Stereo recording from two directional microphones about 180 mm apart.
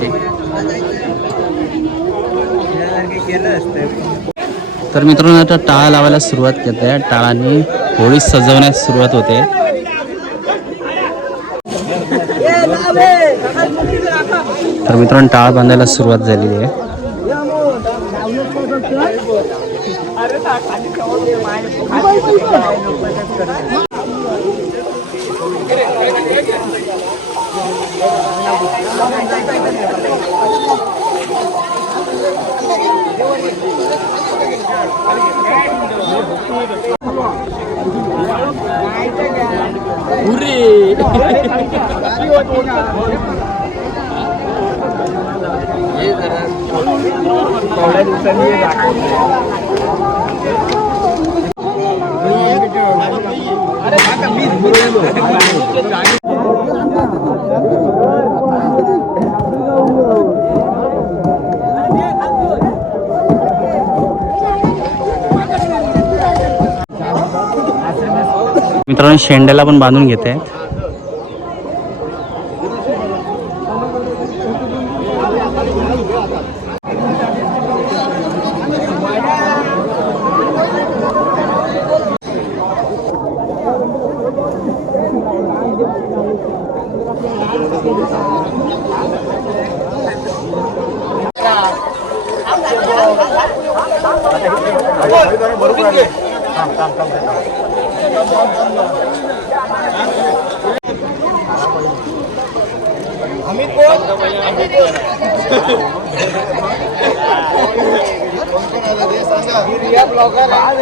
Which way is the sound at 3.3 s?
60° left (ahead or behind).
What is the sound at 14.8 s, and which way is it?
Speech, 15° right (ahead or behind).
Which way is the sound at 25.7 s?
50° right (ahead or behind).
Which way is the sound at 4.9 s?
25° right (ahead or behind).